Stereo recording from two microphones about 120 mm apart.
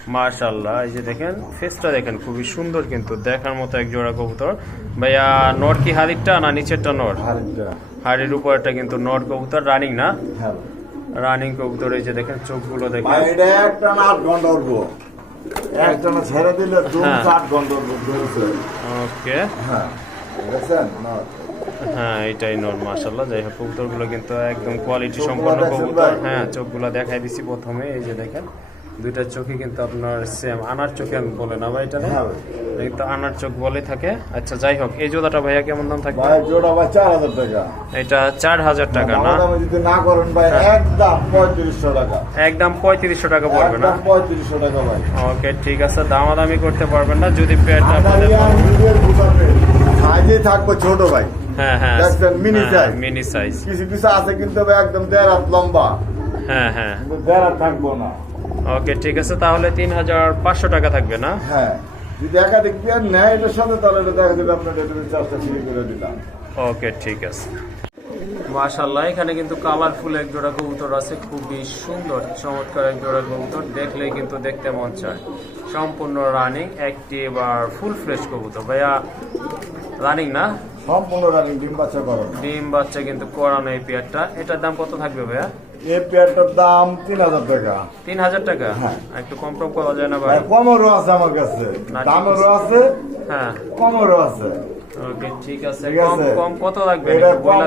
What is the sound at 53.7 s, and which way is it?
A man's voice, 30° right (ahead or behind).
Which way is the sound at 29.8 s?
25° right (ahead or behind).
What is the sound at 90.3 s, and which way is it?
A man's voice, 60° right (ahead or behind).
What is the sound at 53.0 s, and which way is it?
Speech, 5° left (ahead or behind).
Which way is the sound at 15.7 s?
90° right.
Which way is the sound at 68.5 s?
20° right (ahead or behind).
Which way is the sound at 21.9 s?
5° right (ahead or behind).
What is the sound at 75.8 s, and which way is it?
Speech, 15° right (ahead or behind).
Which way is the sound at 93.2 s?
30° right (ahead or behind).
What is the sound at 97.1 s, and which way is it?
A man's voice, 55° right (ahead or behind).